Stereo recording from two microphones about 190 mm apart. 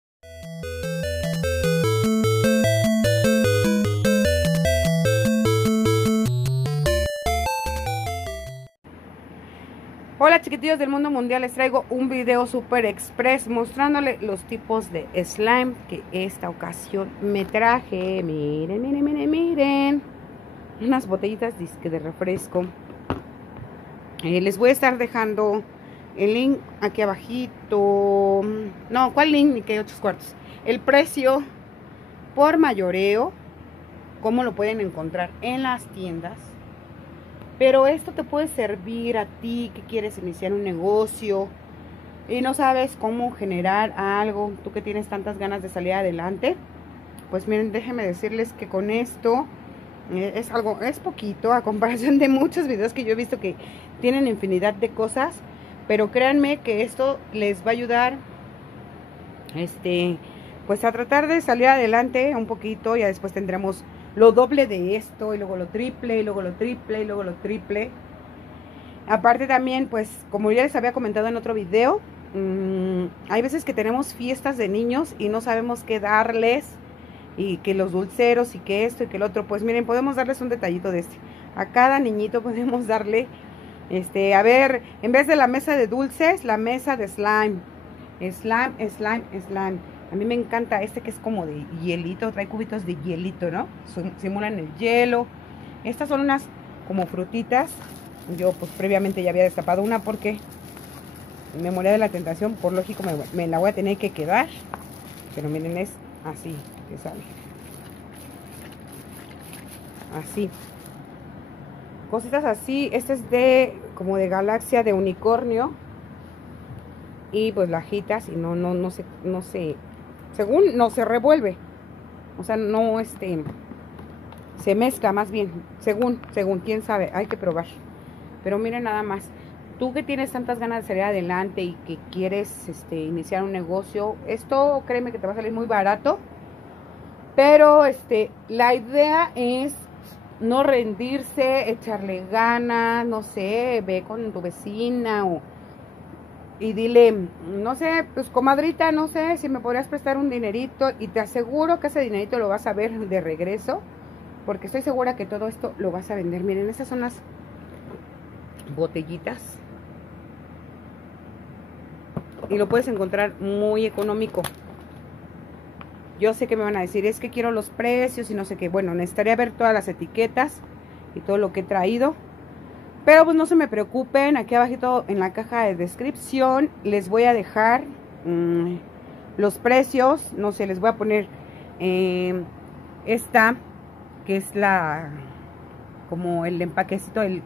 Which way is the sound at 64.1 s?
10° left (ahead or behind).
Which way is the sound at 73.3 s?
Centre (ahead or behind).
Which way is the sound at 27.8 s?
15° left (ahead or behind).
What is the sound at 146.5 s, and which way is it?
A woman's voice, centre (ahead or behind).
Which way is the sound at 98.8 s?
10° left (ahead or behind).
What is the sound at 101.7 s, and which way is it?
Speech, 5° left (ahead or behind).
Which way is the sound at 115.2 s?
15° left (ahead or behind).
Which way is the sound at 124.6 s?
5° left (ahead or behind).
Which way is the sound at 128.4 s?
Centre (ahead or behind).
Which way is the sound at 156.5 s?
15° left (ahead or behind).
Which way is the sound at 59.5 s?
5° right (ahead or behind).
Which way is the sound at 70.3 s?
Centre (ahead or behind).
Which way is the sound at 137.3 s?
5° right (ahead or behind).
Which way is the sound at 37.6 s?
5° right (ahead or behind).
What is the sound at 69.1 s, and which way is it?
A woman's voice, 5° left (ahead or behind).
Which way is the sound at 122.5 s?
5° left (ahead or behind).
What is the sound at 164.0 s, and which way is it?
Speech, 5° left (ahead or behind).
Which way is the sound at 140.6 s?
10° right (ahead or behind).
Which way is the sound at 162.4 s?
10° left (ahead or behind).